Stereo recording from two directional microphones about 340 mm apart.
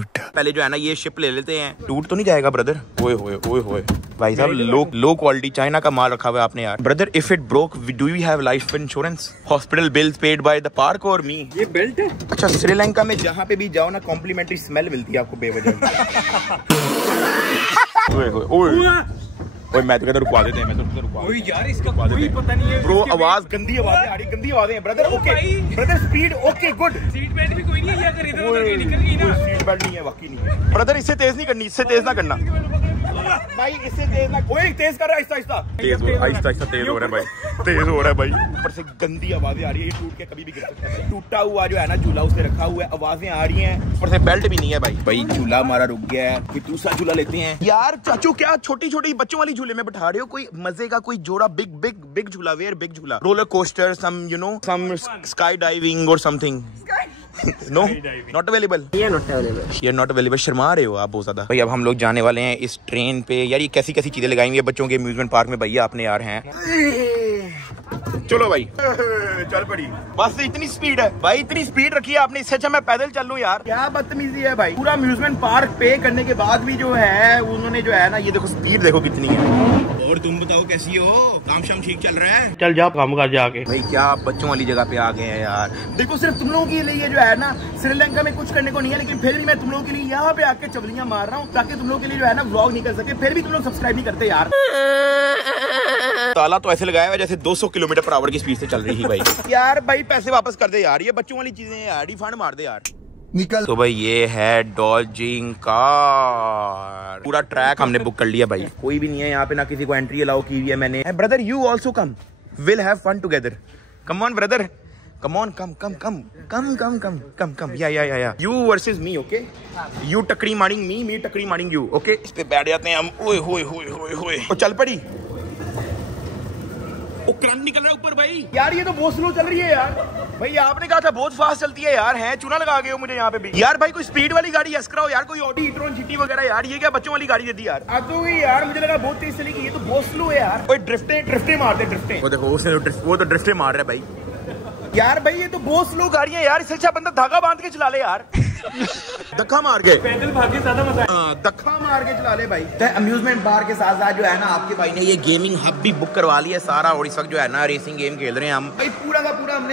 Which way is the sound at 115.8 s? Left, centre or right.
Centre.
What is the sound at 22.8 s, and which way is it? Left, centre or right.
Speech, centre.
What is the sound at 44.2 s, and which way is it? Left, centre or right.
Speech, centre.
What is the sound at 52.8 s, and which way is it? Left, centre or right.
Speech, centre.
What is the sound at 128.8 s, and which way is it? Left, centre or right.
A man's voice, centre.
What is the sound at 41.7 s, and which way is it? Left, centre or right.
Speech, left.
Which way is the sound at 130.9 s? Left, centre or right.
Centre.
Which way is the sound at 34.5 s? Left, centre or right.
Centre.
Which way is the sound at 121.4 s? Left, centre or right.
Centre.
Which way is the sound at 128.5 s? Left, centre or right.
Left.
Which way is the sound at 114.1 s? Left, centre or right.
Centre.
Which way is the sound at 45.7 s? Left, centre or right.
Left.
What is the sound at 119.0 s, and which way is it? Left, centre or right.
A man's voice, centre.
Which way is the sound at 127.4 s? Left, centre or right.
Centre.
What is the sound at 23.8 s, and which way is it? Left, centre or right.
Speech, left.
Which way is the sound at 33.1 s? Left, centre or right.
Left.